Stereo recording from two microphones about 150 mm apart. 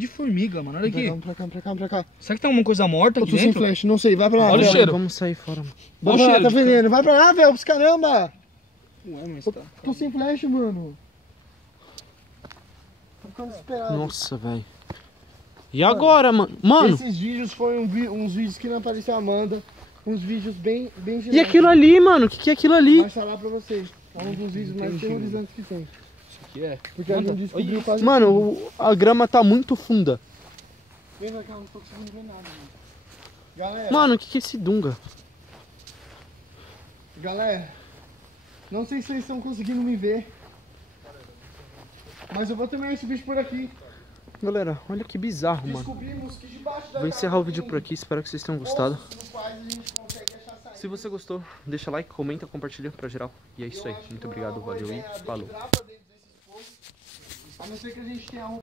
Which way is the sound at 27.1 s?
70° right (ahead or behind).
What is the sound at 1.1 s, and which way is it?
Speech, 40° left (ahead or behind).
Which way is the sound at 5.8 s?
60° left (ahead or behind).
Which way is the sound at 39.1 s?
60° right (ahead or behind).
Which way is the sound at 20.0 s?
75° right (ahead or behind).